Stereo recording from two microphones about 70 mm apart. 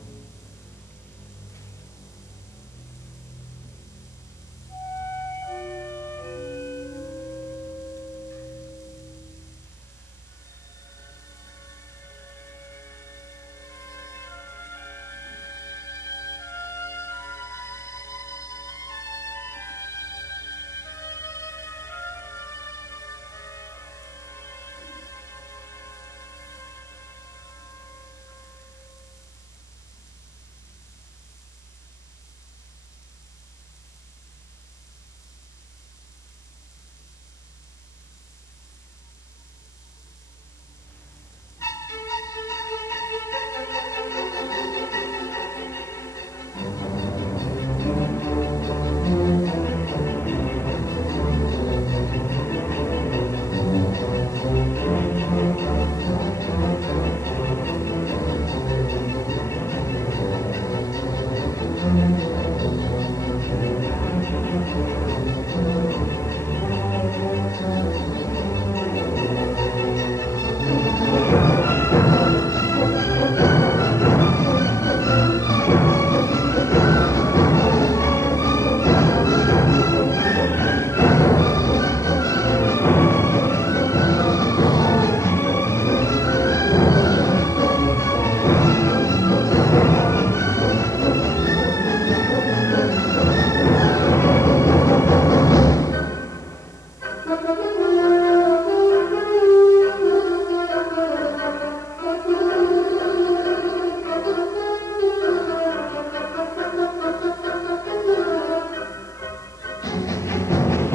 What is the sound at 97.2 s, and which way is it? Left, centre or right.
Music, left.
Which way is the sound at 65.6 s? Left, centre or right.
Left.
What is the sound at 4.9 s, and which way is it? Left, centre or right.
Music, left.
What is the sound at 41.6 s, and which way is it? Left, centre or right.
Music, left.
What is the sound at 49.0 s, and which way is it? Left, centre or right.
Music, left.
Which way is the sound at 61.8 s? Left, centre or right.
Left.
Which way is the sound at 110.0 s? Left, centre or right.
Left.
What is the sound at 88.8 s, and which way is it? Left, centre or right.
Music, left.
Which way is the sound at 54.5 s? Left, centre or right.
Left.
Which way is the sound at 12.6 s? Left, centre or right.
Left.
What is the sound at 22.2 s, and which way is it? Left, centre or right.
Music, left.